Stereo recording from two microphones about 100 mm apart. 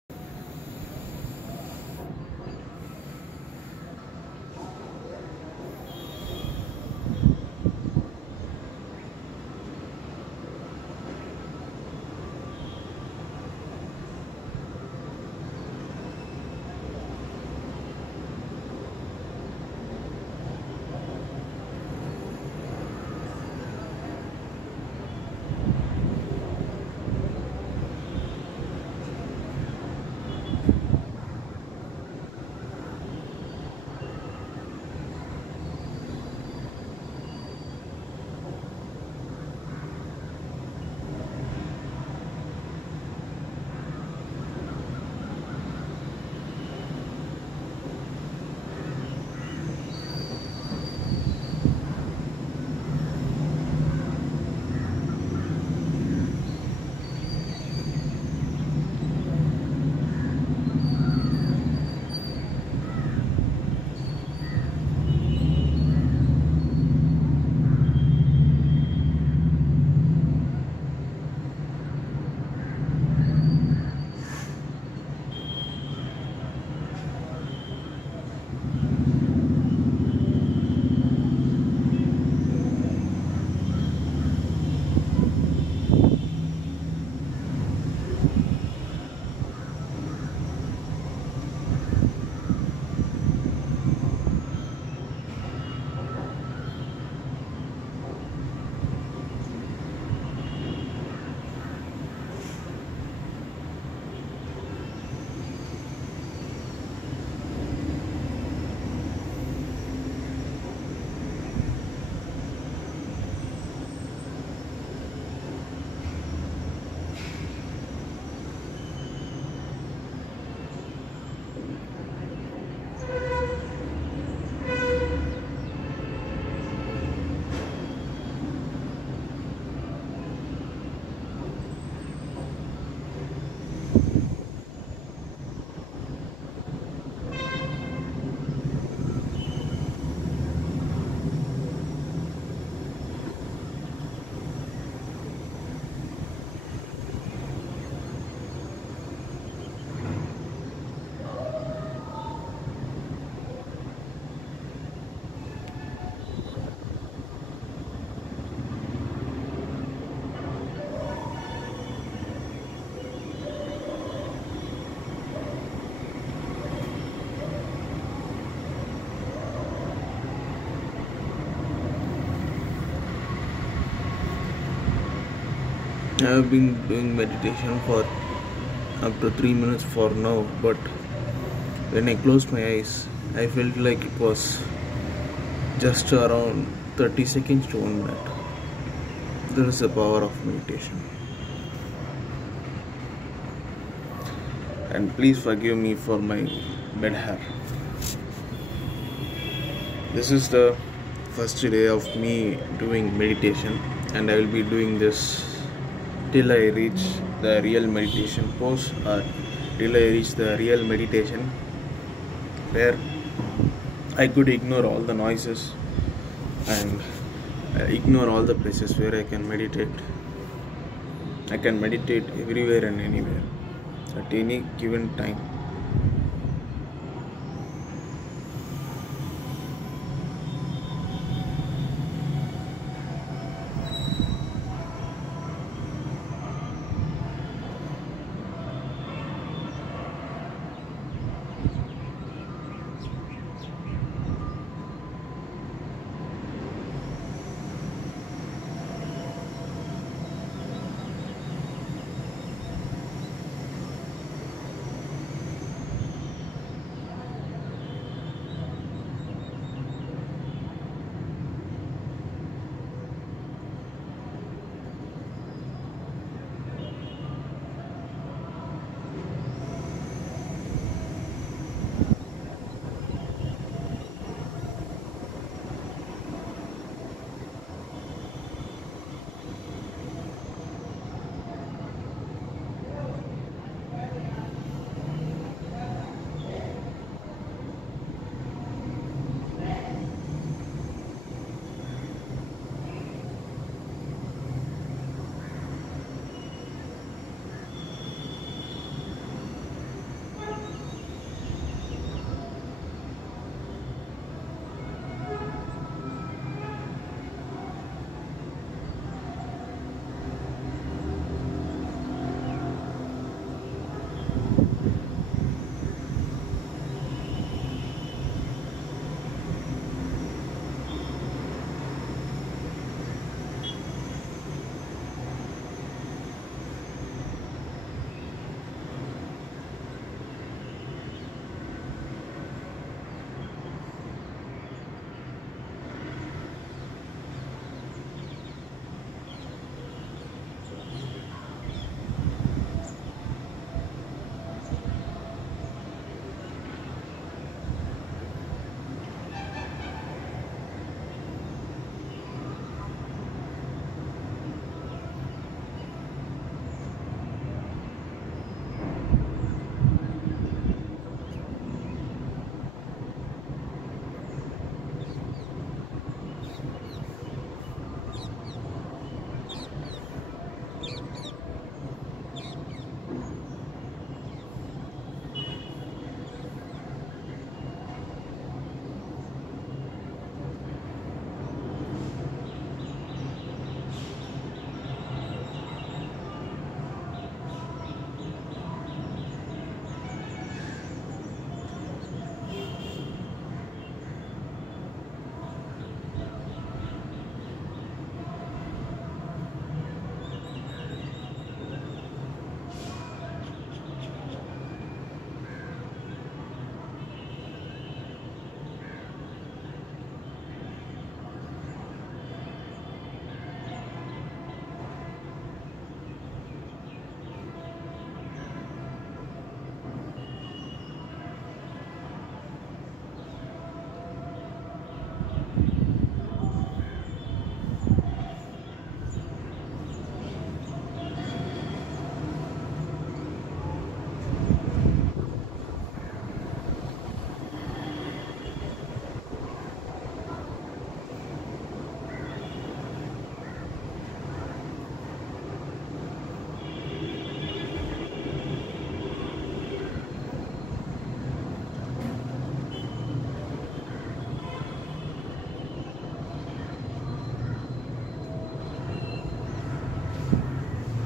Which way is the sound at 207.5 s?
10° right (ahead or behind).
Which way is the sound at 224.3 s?
10° right (ahead or behind).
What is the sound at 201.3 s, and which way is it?
Speech, centre (ahead or behind).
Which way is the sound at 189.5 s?
20° right (ahead or behind).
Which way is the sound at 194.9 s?
10° right (ahead or behind).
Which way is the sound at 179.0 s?
15° right (ahead or behind).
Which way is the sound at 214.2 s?
15° right (ahead or behind).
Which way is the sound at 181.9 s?
20° right (ahead or behind).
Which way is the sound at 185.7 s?
20° right (ahead or behind).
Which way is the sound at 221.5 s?
10° right (ahead or behind).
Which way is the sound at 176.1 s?
15° right (ahead or behind).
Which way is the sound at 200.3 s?
10° right (ahead or behind).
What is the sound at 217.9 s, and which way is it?
Speech, 20° right (ahead or behind).